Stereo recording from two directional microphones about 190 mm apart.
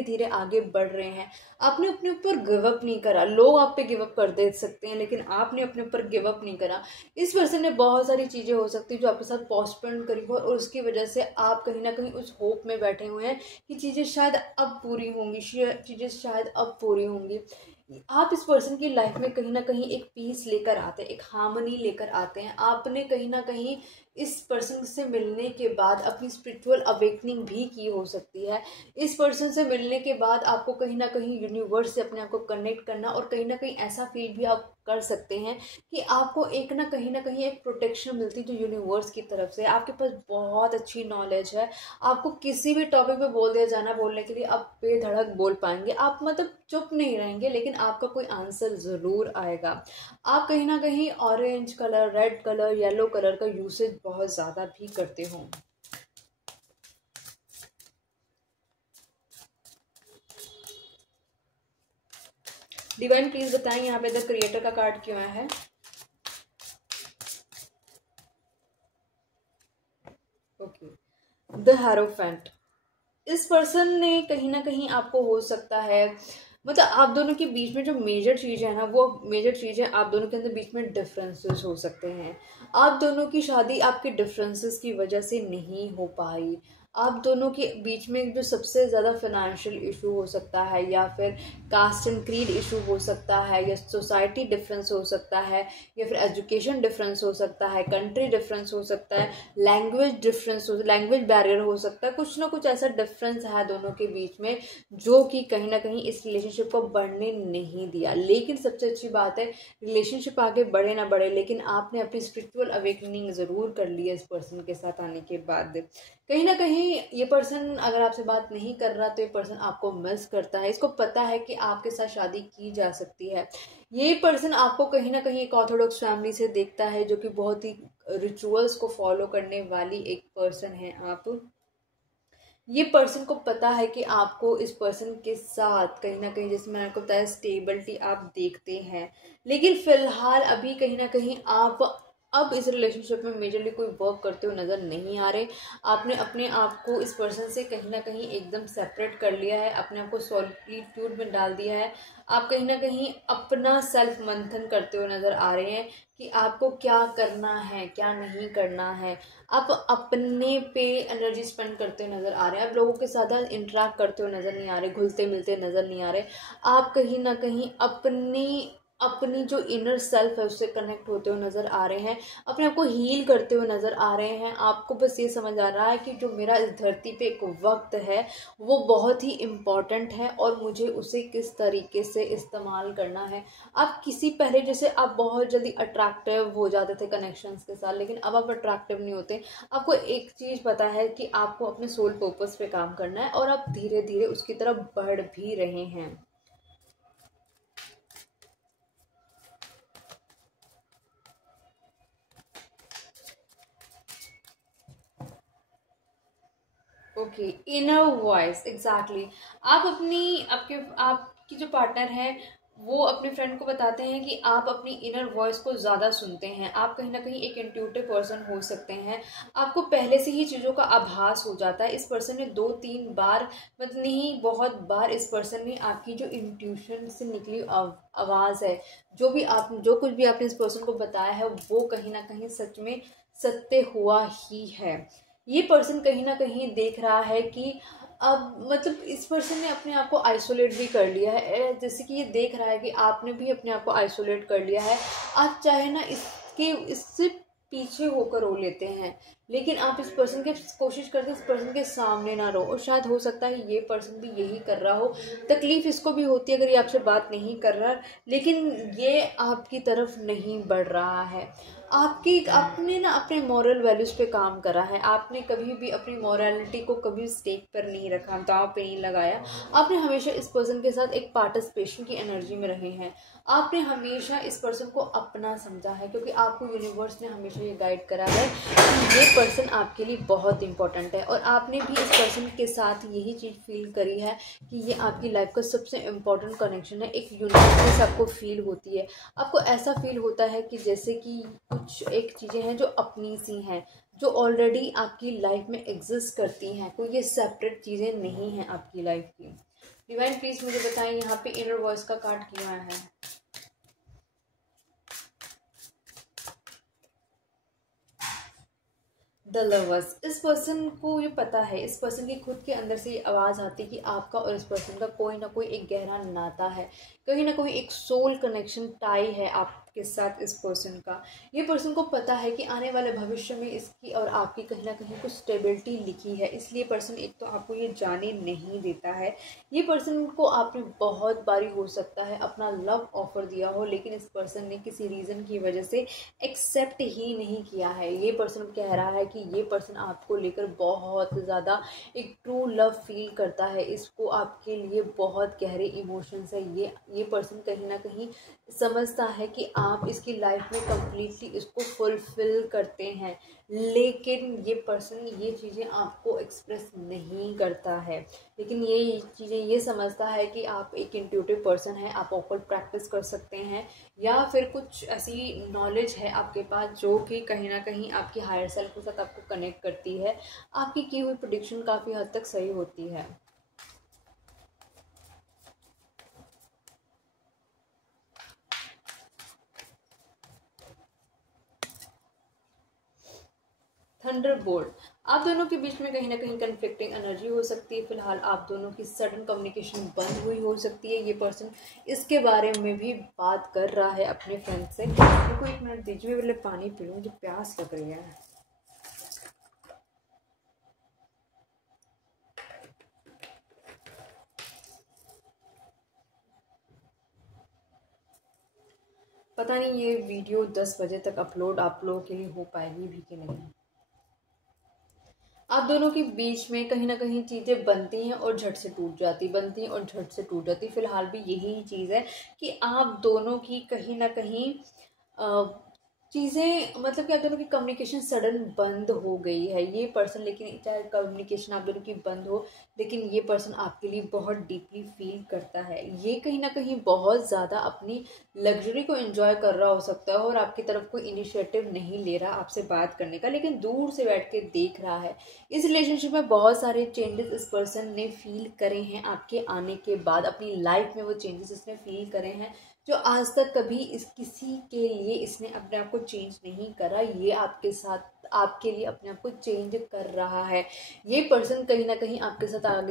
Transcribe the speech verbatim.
धीरे आगे बढ़ रहे हैं। आपने अपने ऊपर गिव अप नहीं करा। लोग आप पे गिव अप कर दे सकते हैं लेकिन आपने अपने ऊपर गिव अप नहीं करा। इस पर्सन ने बहुत सारी चीज़ें हो सकती है जो आपके साथ पोस्टपोन करी हो और उसकी वजह से आप कहीं ना कहीं उस होप में बैठे हुए हैं कि चीज़ें शायद अब पूरी होंगी, चीज़ें शायद अब पूरी होंगी। आप इस पर्सन की लाइफ में कहीं ना कहीं एक पीस लेकर आते हैं, एक हार्मनी लेकर आते हैं। आपने कहीं ना कहीं इस पर्सन से मिलने के बाद अपनी स्पिरिचुअल अवेकनिंग भी की हो सकती है। इस पर्सन से मिलने के बाद आपको कहीं ना कहीं यूनिवर्स से अपने आप को कनेक्ट करना और कहीं ना कहीं ऐसा फील भी आप कर सकते हैं कि आपको एक ना कहीं ना कहीं एक प्रोटेक्शन मिलती जो यूनिवर्स की तरफ से। आपके पास बहुत अच्छी नॉलेज है। आपको किसी भी टॉपिक पे बोल दिया जाना, बोलने के लिए आप बेधड़क बोल पाएंगे। आप मतलब चुप नहीं रहेंगे लेकिन आपका कोई आंसर ज़रूर आएगा। आप कहीं ना कहीं orange colour, red colour, yellow colour का यूसेज बहुत ज़्यादा भी करते हो। डिवाइन प्लीज बताएं यहाँ पे द क्रिएटर का कार्ड क्यों आया है। Okay, the hierophant. इस पर्सन ने कहीं ना कहीं आपको हो सकता है मतलब आप दोनों के बीच में जो मेजर चीज़ है ना, वो मेजर चीज़ है आप दोनों के अंदर बीच में डिफरेंसेस हो सकते हैं। आप दोनों की शादी आपके डिफरेंसेस की वजह से नहीं हो पाई। आप दोनों के बीच में जो सबसे ज़्यादा फाइनेंशियल इशू हो सकता है या फिर कास्ट एंड क्रीड इशू हो सकता है या सोसाइटी डिफरेंस हो सकता है या फिर एजुकेशन डिफरेंस हो सकता है, कंट्री डिफरेंस हो सकता है, लैंग्वेज डिफरेंस हो लैंग्वेज बैरियर हो सकता है। कुछ ना कुछ ऐसा डिफरेंस है दोनों के बीच में जो कि कहीं ना कहीं इस रिलेशनशिप को बढ़ने नहीं दिया। लेकिन सबसे अच्छी बात है रिलेशनशिप आगे बढ़े ना बढ़े लेकिन आपने अपनी स्पिरिचुअल अवेकनिंग ज़रूर कर ली है इस पर्सन के साथ आने के बाद। कहीं ना कहीं ये पर्सन अगर आपसे बात नहीं कर रहा तो ये पर्सन आपको मिस करता है। इसको पता है कि आपके साथ शादी की जा सकती है। ये पर्सन आपको कहीं ना कहीं एक ऑर्थोडॉक्स फैमिली से देखता है जो कि बहुत ही रिचुअल्स को फॉलो करने वाली एक पर्सन है आप। ये पर्सन को पता है कि आपको इस पर्सन के साथ कहीं ना कहीं जैसे मैंने आपको बताया स्टेबिलिटी आप देखते हैं। लेकिन फ़िलहाल अभी कहीं ना कहीं आप अब इस रिलेशनशिप में मेजरली कोई वर्क करते हुए नज़र नहीं आ रहे। आपने अपने आप को इस पर्सन से कहीं ना कहीं एकदम सेपरेट कर लिया है, अपने आप को सॉलिट्यूड में डाल दिया है। आप कहीं ना कहीं अपना सेल्फ मंथन करते हुए नज़र आ रहे हैं कि आपको क्या करना है क्या नहीं करना है। आप अपने पे एनर्जी स्पेंड करते हुए नज़र आ रहे हैं। आप लोगों के साथ इंटरेक्ट करते हुए नज़र नहीं आ रहे, घुलते मिलते नज़र नहीं आ रहे। आप कहीं ना कहीं अपनी अपनी जो इनर सेल्फ है उससे कनेक्ट होते हुए नज़र आ रहे हैं, अपने आप को हील करते हुए नज़र आ रहे हैं। आपको बस ये समझ आ रहा है कि जो मेरा इस धरती पे एक वक्त है वो बहुत ही इम्पॉर्टेंट है और मुझे उसे किस तरीके से इस्तेमाल करना है। आप किसी पहले जैसे आप बहुत जल्दी अट्रैक्टिव हो जाते थे कनेक्शंस के साथ लेकिन अब आप अट्रैक्टिव नहीं होते। आपको एक चीज़ पता है कि आपको अपने सोल पर्पस पे काम करना है और आप धीरे धीरे उसकी तरफ बढ़ भी रहे हैं। Okay, inner voice exactly. आप अपनी आपके आपकी जो पार्टनर है वो अपने फ्रेंड को बताते हैं कि आप अपनी इनर वॉइस को ज़्यादा सुनते हैं। आप कहीं ना कहीं एक इंट्यूटिव पर्सन हो सकते हैं। आपको पहले से ही चीज़ों का आभास हो जाता है। इस पर्सन ने दो तीन बार मतलब नहीं बहुत बार इस पर्सन ने आपकी जो इंट्यूशन से निकली आवाज़ है, जो भी आप जो कुछ भी आपने इस पर्सन को बताया है वो कहीं ना कहीं सच में सत्य हुआ ही है। ये पर्सन कहीं ना कहीं देख रहा है कि अब मतलब इस पर्सन ने अपने आप को आइसोलेट भी कर लिया है, जैसे कि ये देख रहा है कि आपने भी अपने आप को आइसोलेट कर लिया है। आप चाहे ना इसके इससे पीछे होकर रो लेते हैं, लेकिन आप इस पर्सन के कोशिश करते हैं इस पर्सन के सामने ना रो, और शायद हो सकता है ये पर्सन भी यही कर रहा हो। तकलीफ़ इसको भी होती है अगर ये आपसे बात नहीं कर रहा, लेकिन ये आपकी तरफ नहीं बढ़ रहा है। आपकी आपने ना अपने मॉरल वैल्यूज़ पे काम करा है, आपने कभी भी अपनी मॉरलिटी को कभी स्टेक पर नहीं रखा, दांव पे नहीं लगाया। आपने हमेशा इस पर्सन के साथ एक पार्टिसिपेशन की एनर्जी में रहे हैं। आपने हमेशा इस पर्सन को अपना समझा है, क्योंकि आपको यूनिवर्स ने हमेशा ये गाइड करा है कि ये पर्सन आपके लिए बहुत इंपॉर्टेंट है, और आपने भी इस पर्सन के साथ यही चीज़ फील करी है कि ये आपकी लाइफ का सबसे इम्पॉर्टेंट कनेक्शन है। एक यूनिकनेस आपको फील होती है, आपको ऐसा फील होता है कि जैसे कि कुछ एक चीज़ें हैं जो अपनी सी हैं, जो ऑलरेडी आपकी लाइफ में एग्जिस्ट करती हैं, कोई ये सेपरेट चीज़ें नहीं हैं आपकी लाइफ की। डिवाइन प्लीज मुझे बताएं यहाँ पे इनर वॉइस का कार्ड क्यों आया है। द लवर्स, इस पर्सन को ये पता है, इस पर्सन की खुद के अंदर से ये आवाज़ आती है कि आपका और इस पर्सन का कोई ना कोई एक गहरा नाता है, कहीं ना कोई एक सोल कनेक्शन टाई है आपके साथ इस पर्सन का। ये पर्सन को पता है कि आने वाले भविष्य में इसकी और आपकी कहीं ना कहीं कुछ स्टेबिलिटी लिखी है, इसलिए पर्सन एक तो आपको ये जाने नहीं देता है। ये पर्सन को आपने बहुत बारी हो सकता है अपना लव ऑफर दिया हो, लेकिन इस पर्सन ने किसी रीज़न की वजह से एक्सेप्ट ही नहीं किया है। ये पर्सन कह रहा है कि ये पर्सन आपको लेकर बहुत ज़्यादा एक ट्रू लव फील करता है, इसको आपके लिए बहुत गहरे इमोशंस है। ये ये पर्सन कहीं ना कहीं समझता है कि आप इसकी लाइफ में कम्प्लीटली इसको फुलफिल करते हैं, लेकिन ये पर्सन ये चीज़ें आपको एक्सप्रेस नहीं करता है। लेकिन ये चीज़ें ये समझता है कि आप एक इंट्यूटिव पर्सन है, आप ऑकल्ट प्रैक्टिस कर सकते हैं, या फिर कुछ ऐसी नॉलेज है आपके पास जो कि कहीं ना कहीं आपकी हायर सेल्फ के साथ आपको कनेक्ट करती है। आपकी की हुई प्रेडिक्शन काफ़ी हद तक सही होती है। थंडरबोल्ट, आप दोनों के बीच में कहीं ना कहीं कन्फ्लिक्टिंग एनर्जी हो सकती है। फिलहाल आप दोनों की सडन कम्युनिकेशन बंद हुई हो सकती है। ये पर्सन इसके बारे में भी बात कर रहा है अपने फ्रेंड से। मेरे को एक मिनट दीजिए, पहले पानी पी लूँ, मुझे प्यास लग रही है। पता नहीं ये वीडियो दस बजे तक अपलोड आप लोगों के लिए हो पाएगी भी कि नहीं। आप दोनों के बीच में कहीं ना कहीं चीज़ें बनती हैं और झट से टूट जाती, बनती हैं और झट से टूट जाती। फिलहाल भी यही चीज़ है कि आप दोनों की कहीं ना कहीं चीज़ें मतलब कि आप दोनों की कम्युनिकेशन सडन बंद हो गई है। ये पर्सन, लेकिन चाहे कम्युनिकेशन आप दोनों की बंद हो, लेकिन ये पर्सन आपके लिए बहुत डीपली फील करता है। ये कहीं ना कहीं बहुत ज़्यादा अपनी लग्जरी को एंजॉय कर रहा हो सकता है और आपकी तरफ कोई इनिशिएटिव नहीं ले रहा आपसे बात करने का, लेकिन दूर से बैठ के देख रहा है। इस रिलेशनशिप में बहुत सारे चेंजेस इस पर्सन ने फील करे हैं आपके आने के बाद। अपनी लाइफ में वो चेंजेस इसने फील करे हैं जो आज तक कभी इस किसी के लिए इसने अपने आप को चेंज नहीं करा। ये आपके साथ आपके लिए अपने आप को चेंज कर रहा है। ये पर्सन कहीं ना कहीं आपके साथ आगे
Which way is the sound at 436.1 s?
35° right (ahead or behind).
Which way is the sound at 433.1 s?
40° right (ahead or behind).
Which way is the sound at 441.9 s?
40° right (ahead or behind).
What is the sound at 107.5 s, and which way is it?
A woman's voice, 30° right (ahead or behind).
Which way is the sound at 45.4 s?
25° right (ahead or behind).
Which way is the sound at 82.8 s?
30° right (ahead or behind).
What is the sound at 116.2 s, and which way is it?
A woman's voice, 35° right (ahead or behind).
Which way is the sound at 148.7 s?
35° right (ahead or behind).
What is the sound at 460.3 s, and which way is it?
Speech, 40° right (ahead or behind).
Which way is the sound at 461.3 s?
30° right (ahead or behind).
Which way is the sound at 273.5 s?
35° right (ahead or behind).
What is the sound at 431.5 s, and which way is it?
A woman's voice, 40° right (ahead or behind).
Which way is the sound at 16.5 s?
35° right (ahead or behind).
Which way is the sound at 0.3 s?
30° right (ahead or behind).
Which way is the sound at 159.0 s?
30° right (ahead or behind).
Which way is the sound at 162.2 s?
40° right (ahead or behind).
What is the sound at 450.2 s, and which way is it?
A woman's voice, 25° right (ahead or behind).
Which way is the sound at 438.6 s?
40° right (ahead or behind).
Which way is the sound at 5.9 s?
40° right (ahead or behind).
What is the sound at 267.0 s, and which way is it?
A woman's voice, 45° right (ahead or behind).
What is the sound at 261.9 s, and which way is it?
A woman's voice, 45° right (ahead or behind).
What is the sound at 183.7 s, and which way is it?
A woman's voice, 30° right (ahead or behind).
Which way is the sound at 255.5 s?
40° right (ahead or behind).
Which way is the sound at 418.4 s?
35° right (ahead or behind).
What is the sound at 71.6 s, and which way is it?
A woman's voice, 25° right (ahead or behind).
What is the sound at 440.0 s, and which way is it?
Speech, 35° right (ahead or behind).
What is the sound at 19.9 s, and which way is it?
A woman's voice, 30° right (ahead or behind).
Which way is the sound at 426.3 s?
25° right (ahead or behind).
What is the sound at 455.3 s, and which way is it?
Speech, 35° right (ahead or behind).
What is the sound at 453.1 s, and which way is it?
Speech, 40° right (ahead or behind).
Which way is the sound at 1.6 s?
40° right (ahead or behind).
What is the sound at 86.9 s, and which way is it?
A woman's voice, 30° right (ahead or behind).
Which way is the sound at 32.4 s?
40° right (ahead or behind).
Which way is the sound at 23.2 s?
40° right (ahead or behind).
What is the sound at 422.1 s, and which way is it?
A woman's voice, 35° right (ahead or behind).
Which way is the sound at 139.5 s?
40° right (ahead or behind).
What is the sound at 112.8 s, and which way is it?
A woman's voice, 40° right (ahead or behind).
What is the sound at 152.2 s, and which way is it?
A woman's voice, 35° right (ahead or behind).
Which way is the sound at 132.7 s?
35° right (ahead or behind).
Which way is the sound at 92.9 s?
30° right (ahead or behind).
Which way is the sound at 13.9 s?
40° right (ahead or behind).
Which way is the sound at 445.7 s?
35° right (ahead or behind).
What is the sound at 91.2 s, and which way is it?
A woman's voice, 35° right (ahead or behind).